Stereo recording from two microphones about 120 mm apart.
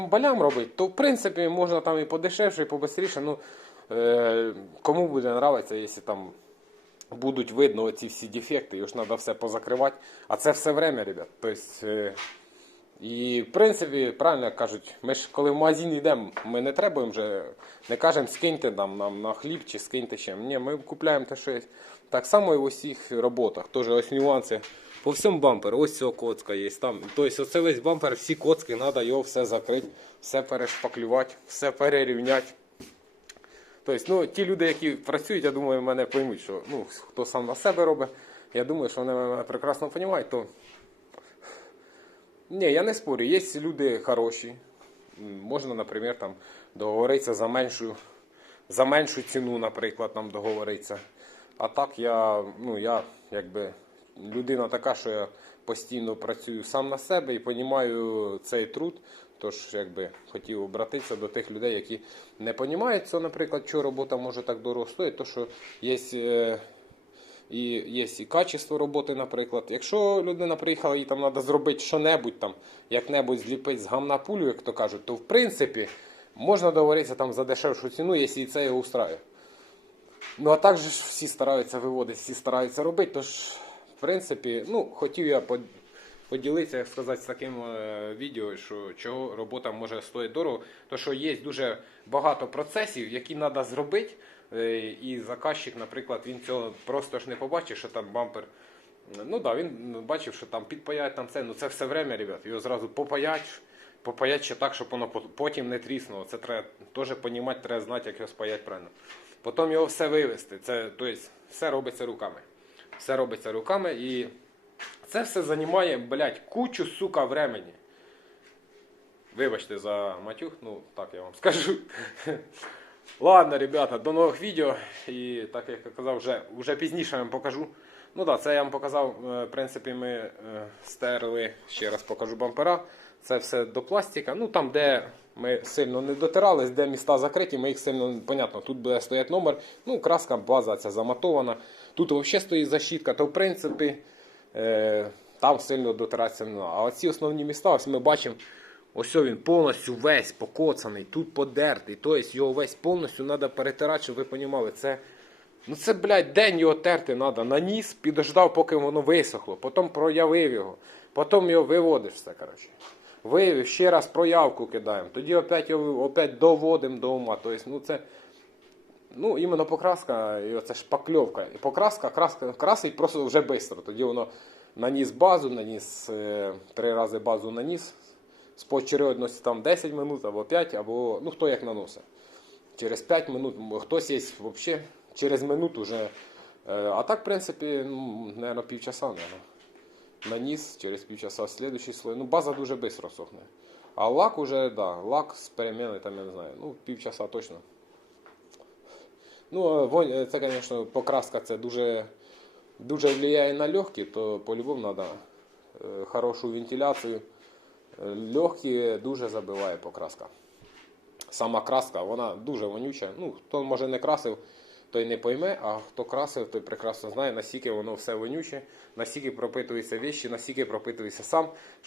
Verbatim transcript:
балям робити, то в принципі можна там і подешевше, і побистріше. Ну, е, кому буде подобатися, якщо там будуть видно оці всі дефекти, його ж треба все позакривати. А це все время, ребят. Тобто, е, і в принципі, правильно кажуть, ми ж коли в магазин йдемо, ми не требуємо вже, не кажемо скиньте нам, нам на хліб чи скиньте чим. Ні, ми купуємо те, що є. Так само і в усіх роботах. Теж ось нюанси. По всьому бамперу, ось цього коцка є. Там. Тобто оце весь бампер, всі коцки, треба його все закрити, все перешпаклювати, все перерівняти. Тобто, ну, ті люди, які працюють, я думаю, мене поймуть, що, ну, хто сам на себе робить, я думаю, що вони мене прекрасно розуміють, то... Ні, я не спорю, є люди хороші, можна, наприклад, там, договоритися за меншу, за меншу ціну, наприклад, там договоритися. А так я, ну, я, якби, людина така, що я постійно працюю сам на себе і розумію цей труд. Тож, якби, хотів обратитися до тих людей, які не розуміють, що, наприклад, що робота може так дорого стоїть, то що є, е, і, є і качество роботи, наприклад. Якщо людина приїхала, їй там треба зробити що-небудь, там, як-небудь зліпити з гамна пулю, як то кажуть, то в принципі можна договоритися там за дешевшу ціну, якщо і це його устраює. Ну а так же ж всі стараються виводити, всі стараються робити, тож, в принципі, ну, хотів я поділитися, як сказати, з таким е, відео, що чого робота може стоїти дорого, то що є дуже багато процесів, які треба зробити, е, і заказчик, наприклад, він цього просто ж не побачить, що там бампер, ну так, да, він бачив, що там підпаять, там це, ну це все время, ребят, його зразу попаять, попаять ще так, щоб воно потім не тріснуло, це треба теж розуміти, треба знати, як його спаять правильно. Потім його все вивести, це, тобто, все робиться руками, все робиться руками і це все займає, блядь, кучу, сука, времени. Вибачте за матюх, ну так я вам скажу. Ладно, ребята, до нових відео. І так як я казав, вже, вже пізніше я вам покажу. Ну так, це я вам показав, в принципі, ми стерли, ще раз покажу бампера. Це все до пластика. Ну там, де ми сильно не дотирались, де міста закриті, ми їх сильно, понятно, тут буде стоять номер. Ну, краска, база ця заматована. Тут взагалі стоїть защітка, то в принципі... там сильно дотиратися не треба. А оці основні міста, ось ми бачимо, ось він повністю весь покоцаний, тут подертий, тобто його весь повністю треба перетирати, щоб ви розуміли, це, ну це, блядь, день його терти треба, наніс, підождав, поки воно висохло, потім проявив його, потім його виводиш все, коротше. Виявив, ще раз проявку кидаємо, тоді опять його опять доводимо до ума, тобто, ну це, ну, іменно покраска, і оце шпакльовка. І покраска, краска, красить просто вже швидко. Тоді воно наніс базу, наніс, е, три рази базу наніс. З поочередності там десять минут або п'ять, або, ну, хто як наносить. Через п'ять минут, хтось є взагалі через минуту вже. Е, а так, в принципі, ну, мабуть, півчаса, мабуть. Наніс, через півчаса слідуючий слой. Ну, база дуже швидко сохне. А лак уже, да, лак з переміни, там, я не знаю, ну, півчаса точно. Ну, це, звісно, покраска це дуже, дуже впливає на легкі, то по-любому треба хорошу вентиляцію. Легкі дуже забиває покраска. Сама краска, вона дуже вонюча. Ну, хто, може, не красив, той не пойме, а хто красив, той прекрасно знає, наскільки воно все вонюче, наскільки пропитуються речі, наскільки пропитується сам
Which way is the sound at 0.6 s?
45° right (ahead or behind).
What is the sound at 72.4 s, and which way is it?
A man's voice, 45° right (ahead or behind).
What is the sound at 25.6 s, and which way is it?
Speech, 35° right (ahead or behind).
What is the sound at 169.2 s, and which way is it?
Speech, 25° right (ahead or behind).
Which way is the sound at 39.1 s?
30° right (ahead or behind).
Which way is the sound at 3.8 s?
30° right (ahead or behind).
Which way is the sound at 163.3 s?
20° right (ahead or behind).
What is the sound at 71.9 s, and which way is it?
A man's voice, 45° right (ahead or behind).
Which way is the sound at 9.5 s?
45° right (ahead or behind).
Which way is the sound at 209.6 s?
25° right (ahead or behind).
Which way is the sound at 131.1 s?
45° right (ahead or behind).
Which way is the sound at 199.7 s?
45° right (ahead or behind).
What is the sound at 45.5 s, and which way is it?
Speech, 20° right (ahead or behind).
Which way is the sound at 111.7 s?
Centre (ahead or behind).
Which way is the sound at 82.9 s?
50° right (ahead or behind).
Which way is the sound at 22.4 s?
40° right (ahead or behind).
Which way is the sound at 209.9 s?
50° right (ahead or behind).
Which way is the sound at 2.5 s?
20° right (ahead or behind).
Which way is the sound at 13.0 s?
30° right (ahead or behind).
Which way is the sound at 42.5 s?
30° right (ahead or behind).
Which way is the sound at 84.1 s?
45° right (ahead or behind).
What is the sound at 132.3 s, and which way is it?
Speech, 25° right (ahead or behind).